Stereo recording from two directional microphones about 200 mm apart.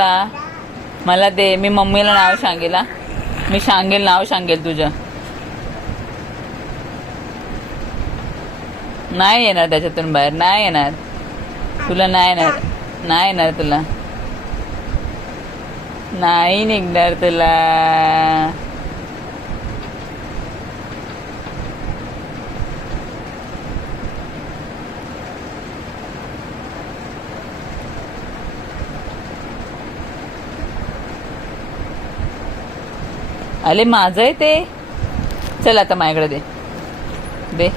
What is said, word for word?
मला दे, मी मम्मीला नाव सांगेल. मी सांगेल, नाव सांगेल तुझं. नाही येणार त्याच्यातून बाहेर, नाही येणार तुला, नाही येणार, नाही येणार तुला, नाही निघणार तुला. अरे माझं आहे ते. चल आता माझ्याकडे दे दे.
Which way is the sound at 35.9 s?
30° right (ahead or behind).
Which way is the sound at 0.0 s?
30° right (ahead or behind).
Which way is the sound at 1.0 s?
30° right (ahead or behind).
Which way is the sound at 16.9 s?
30° right (ahead or behind).